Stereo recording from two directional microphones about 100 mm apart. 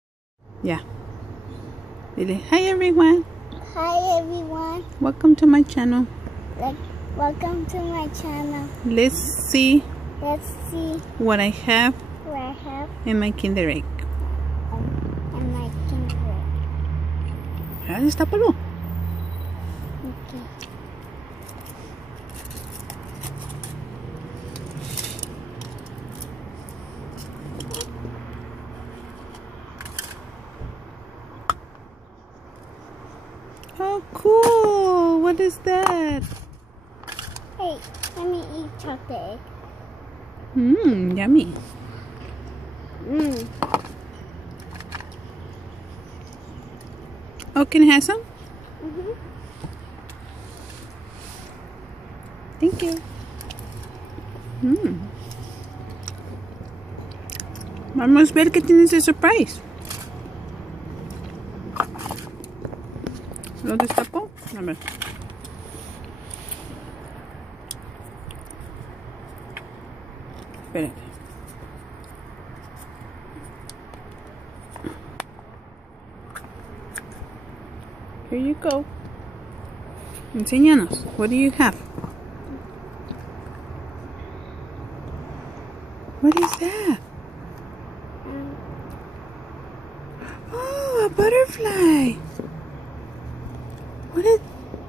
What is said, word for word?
Yeah. Really. Hi everyone. Hi everyone. Welcome to my channel. Like, welcome to my channel. Let's see. Let's see what I have. What I have in my Kinder Egg. In my Kinder Egg. Ah, destápalo. Okay. Oh, cool! What is that? Hey, let me eat chocolate egg. Mmm, yummy. Mmm. Oh, can I have some? Mm-hmm. Thank you. Mmm. Vamos a ver qué tienes de surprise. ¿Lo destapó? A ver. Espérate. Here you go. Enséñanos. What do you have? What is that? Oh, a butterfly. What is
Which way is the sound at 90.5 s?
5° right (ahead or behind).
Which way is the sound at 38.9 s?
55° left (ahead or behind).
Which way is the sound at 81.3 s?
15° right (ahead or behind).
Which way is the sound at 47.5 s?
Centre (ahead or behind).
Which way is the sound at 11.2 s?
10° right (ahead or behind).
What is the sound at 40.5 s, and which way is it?
Speech, 5° left (ahead or behind).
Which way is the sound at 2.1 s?
5° right (ahead or behind).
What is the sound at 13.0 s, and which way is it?
A woman's voice, 10° right (ahead or behind).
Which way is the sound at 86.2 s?
10° right (ahead or behind).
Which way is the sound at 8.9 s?
10° right (ahead or behind).